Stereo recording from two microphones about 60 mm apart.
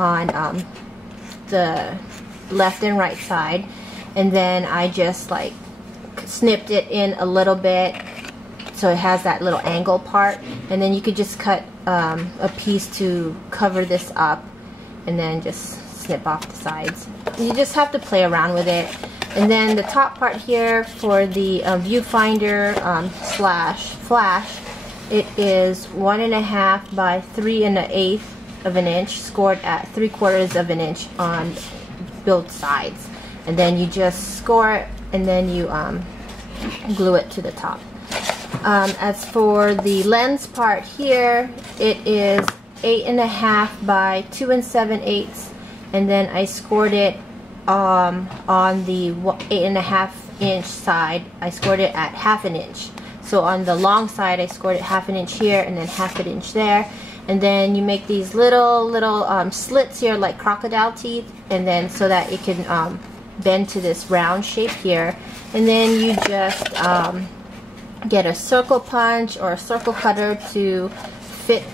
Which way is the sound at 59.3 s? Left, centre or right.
Right.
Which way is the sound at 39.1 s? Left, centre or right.
Right.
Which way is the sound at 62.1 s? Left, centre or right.
Centre.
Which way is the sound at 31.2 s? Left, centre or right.
Centre.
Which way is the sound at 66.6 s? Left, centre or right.
Centre.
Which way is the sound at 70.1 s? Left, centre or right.
Right.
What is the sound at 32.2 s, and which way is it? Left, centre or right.
Speech, right.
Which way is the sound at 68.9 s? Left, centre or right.
Right.